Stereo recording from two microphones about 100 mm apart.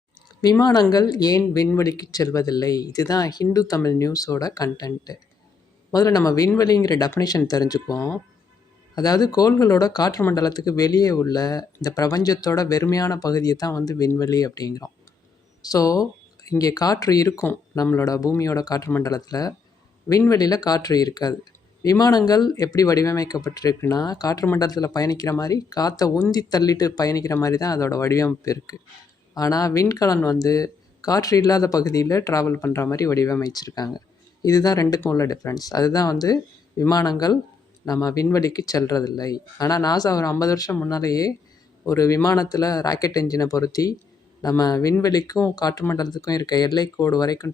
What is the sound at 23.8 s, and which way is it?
Speech, 35° left (ahead or behind).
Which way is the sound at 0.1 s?
45° left (ahead or behind).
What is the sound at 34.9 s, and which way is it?
Speech, 30° left (ahead or behind).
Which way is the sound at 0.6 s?
40° left (ahead or behind).